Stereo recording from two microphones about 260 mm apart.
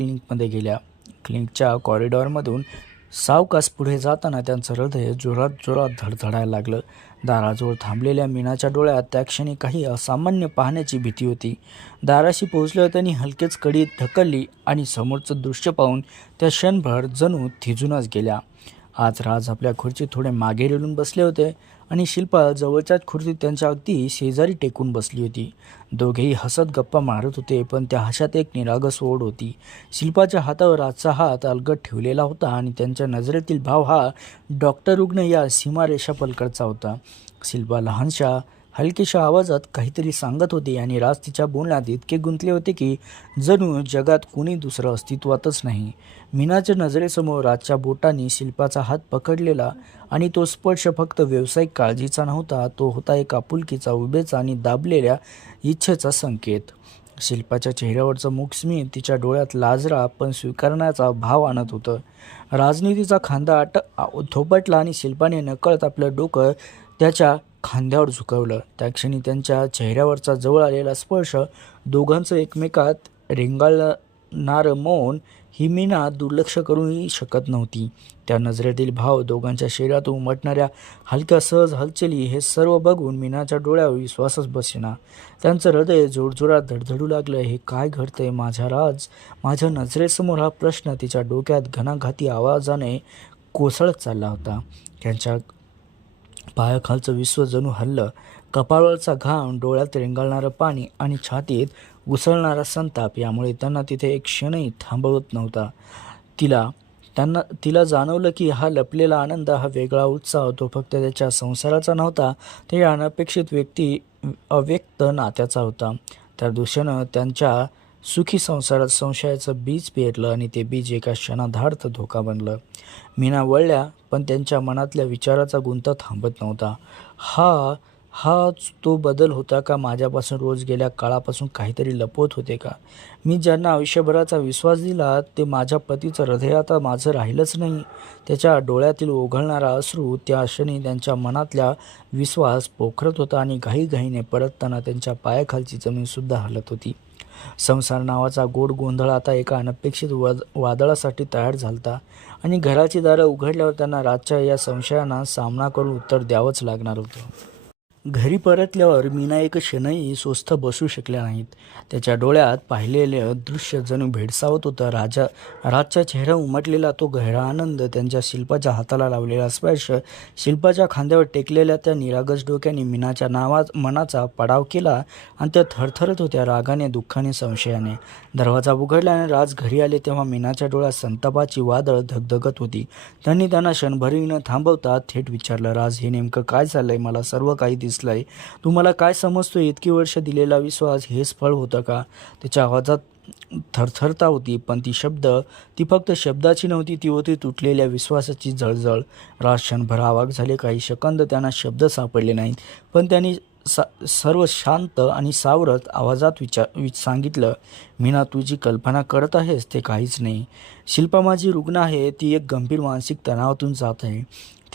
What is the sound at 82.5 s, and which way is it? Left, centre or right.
Speech, right.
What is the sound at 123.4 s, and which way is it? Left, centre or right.
Speech, right.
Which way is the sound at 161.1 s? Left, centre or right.
Right.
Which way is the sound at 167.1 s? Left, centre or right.
Right.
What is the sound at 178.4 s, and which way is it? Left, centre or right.
Speech, right.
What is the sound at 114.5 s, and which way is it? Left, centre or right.
A man's voice, right.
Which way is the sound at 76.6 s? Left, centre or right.
Right.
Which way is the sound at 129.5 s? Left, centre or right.
Right.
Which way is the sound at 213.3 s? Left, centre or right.
Right.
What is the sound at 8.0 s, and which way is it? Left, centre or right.
Speech, centre.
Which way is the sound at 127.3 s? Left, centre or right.
Right.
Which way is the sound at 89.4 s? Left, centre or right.
Right.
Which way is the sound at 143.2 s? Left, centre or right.
Right.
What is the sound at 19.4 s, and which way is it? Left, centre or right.
Speech, centre.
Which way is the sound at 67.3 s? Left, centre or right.
Right.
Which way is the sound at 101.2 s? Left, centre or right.
Centre.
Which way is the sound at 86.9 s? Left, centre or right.
Right.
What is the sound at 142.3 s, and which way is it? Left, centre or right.
Speech, right.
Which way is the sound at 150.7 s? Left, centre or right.
Right.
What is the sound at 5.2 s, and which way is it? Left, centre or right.
Speech, centre.